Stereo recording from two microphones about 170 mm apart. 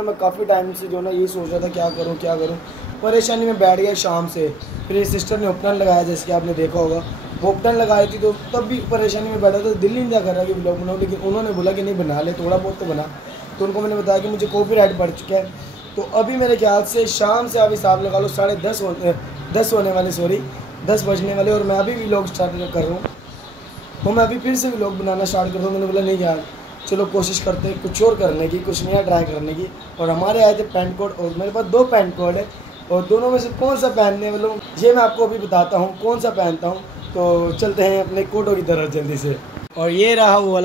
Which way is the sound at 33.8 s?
30° left (ahead or behind).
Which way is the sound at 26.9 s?
30° left (ahead or behind).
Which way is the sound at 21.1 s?
30° left (ahead or behind).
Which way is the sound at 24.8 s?
35° left (ahead or behind).